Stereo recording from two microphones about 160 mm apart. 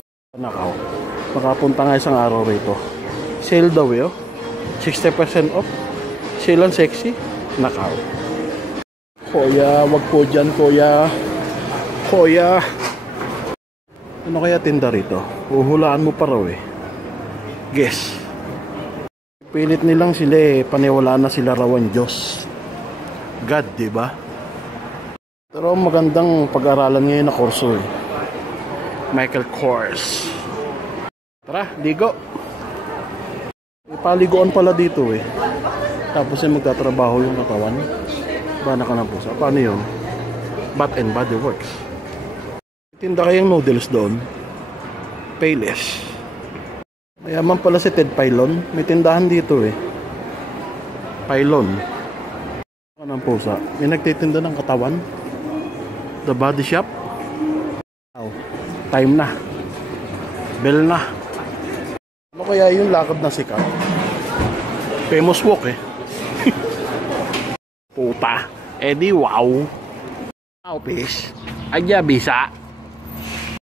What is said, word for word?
Nakaw. Nakapunta nga isang araw rito. Sale daw eh, oh. sixty percent off. Sale and sexy. Nakaw. Kuya, wag po dyan, kuya. Kuya. Ano kaya tinda rito? Uhulaan mo pa raw eh. Guess. Pilit nilang sila eh. Paniwalaan na sila rawan Diyos. God, diba? Pero magandang pag-aralan ngayon na kurso eh. Michael Kors. Tara, ligo. May paliguan pala dito eh. Tapos ay magtatrabaho yung katawan. Bana ka ng pusa. Paano yun? Bath and Body Works. Tinda kayang noodles doon. Payless. Mayaman pala si Ted Pylon. May tindahan dito eh. Pylon. Bana ka ng pusa. May nagtitinda ng katawan. The Body Shop. Oh, time na. Bell na. Ano kaya yung lakad na sikat? Famous walk eh. Puta. Eh di wow. Wow fish. Agya bisa.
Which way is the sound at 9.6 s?
40° left (ahead or behind).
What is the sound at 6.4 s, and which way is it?
Speech, 5° left (ahead or behind).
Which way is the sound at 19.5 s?
10° left (ahead or behind).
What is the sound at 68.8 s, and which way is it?
Speech, 5° right (ahead or behind).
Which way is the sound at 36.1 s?
30° left (ahead or behind).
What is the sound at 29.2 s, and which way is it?
Speech, 5° left (ahead or behind).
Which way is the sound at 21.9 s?
30° left (ahead or behind).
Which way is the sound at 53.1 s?
15° left (ahead or behind).